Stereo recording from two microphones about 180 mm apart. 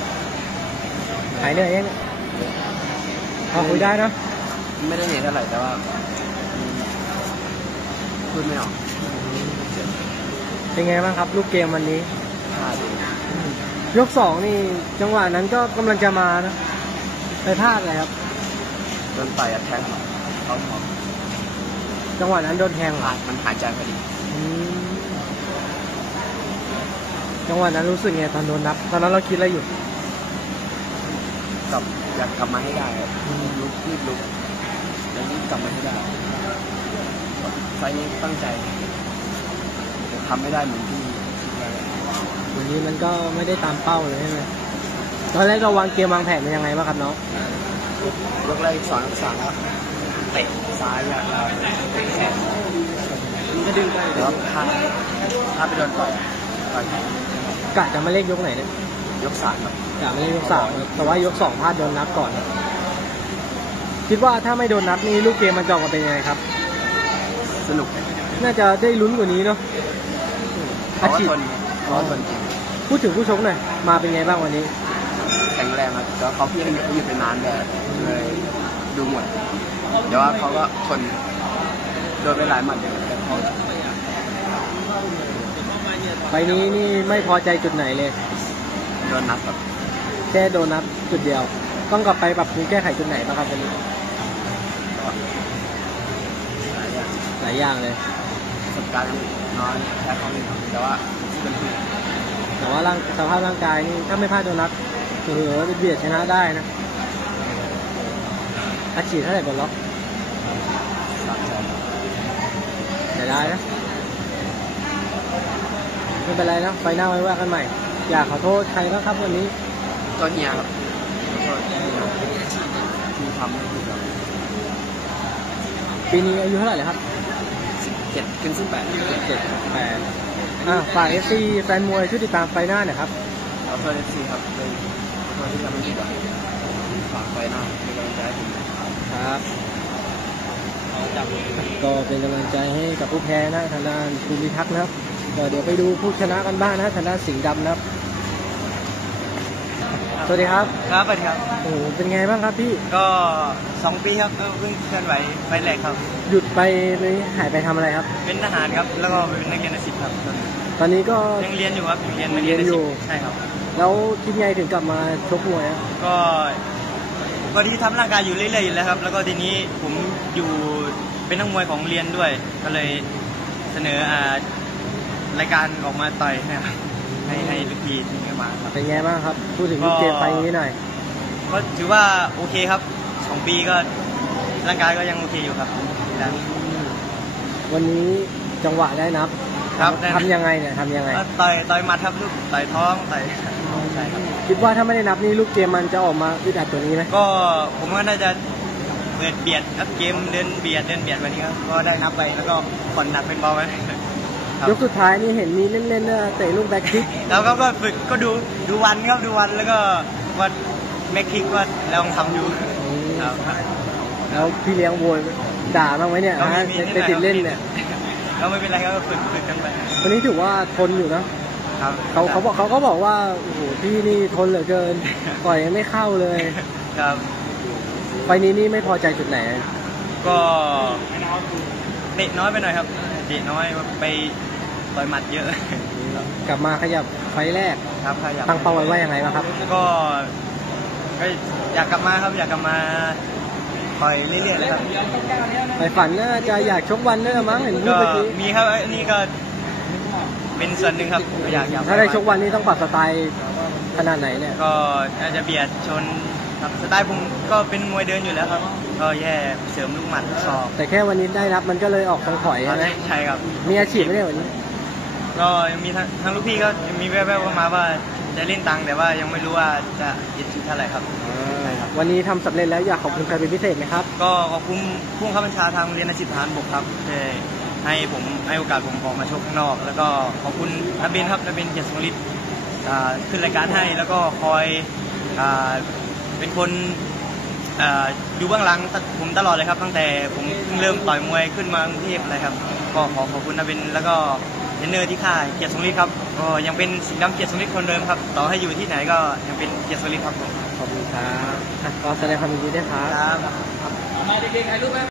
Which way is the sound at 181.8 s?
Centre (ahead or behind).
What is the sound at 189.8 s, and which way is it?
Speech, 5° right (ahead or behind).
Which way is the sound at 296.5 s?
5° right (ahead or behind).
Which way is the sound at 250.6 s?
Centre (ahead or behind).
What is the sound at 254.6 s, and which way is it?
Speech, centre (ahead or behind).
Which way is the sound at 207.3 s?
Centre (ahead or behind).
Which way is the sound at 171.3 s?
5° right (ahead or behind).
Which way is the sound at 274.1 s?
5° right (ahead or behind).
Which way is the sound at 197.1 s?
5° right (ahead or behind).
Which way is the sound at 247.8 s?
5° right (ahead or behind).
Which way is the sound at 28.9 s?
5° right (ahead or behind).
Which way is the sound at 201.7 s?
20° right (ahead or behind).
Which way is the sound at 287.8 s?
5° right (ahead or behind).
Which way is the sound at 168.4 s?
Centre (ahead or behind).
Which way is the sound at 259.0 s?
Centre (ahead or behind).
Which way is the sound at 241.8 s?
10° right (ahead or behind).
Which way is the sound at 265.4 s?
5° right (ahead or behind).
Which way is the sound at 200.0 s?
Centre (ahead or behind).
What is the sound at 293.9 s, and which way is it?
Speech, centre (ahead or behind).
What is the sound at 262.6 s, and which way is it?
Speech, centre (ahead or behind).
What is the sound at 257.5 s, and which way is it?
Speech, centre (ahead or behind).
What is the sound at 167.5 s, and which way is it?
Speech, 15° right (ahead or behind).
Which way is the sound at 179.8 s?
10° right (ahead or behind).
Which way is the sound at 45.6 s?
5° right (ahead or behind).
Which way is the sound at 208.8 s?
15° right (ahead or behind).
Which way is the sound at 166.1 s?
10° right (ahead or behind).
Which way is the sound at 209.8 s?
Centre (ahead or behind).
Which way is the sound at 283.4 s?
10° right (ahead or behind).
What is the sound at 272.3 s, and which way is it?
Speech, centre (ahead or behind).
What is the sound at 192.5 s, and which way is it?
Speech, centre (ahead or behind).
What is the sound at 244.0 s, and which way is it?
Speech, 20° right (ahead or behind).